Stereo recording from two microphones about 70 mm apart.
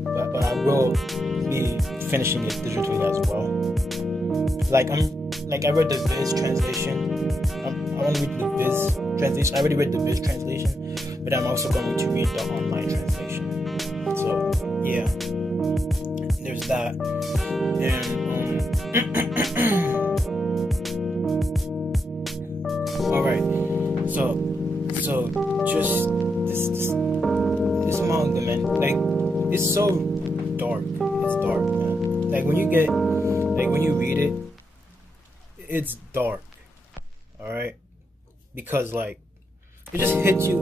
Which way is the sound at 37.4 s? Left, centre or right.
Right.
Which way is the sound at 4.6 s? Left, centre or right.
Right.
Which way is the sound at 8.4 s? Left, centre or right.
Right.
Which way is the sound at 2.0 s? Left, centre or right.
Right.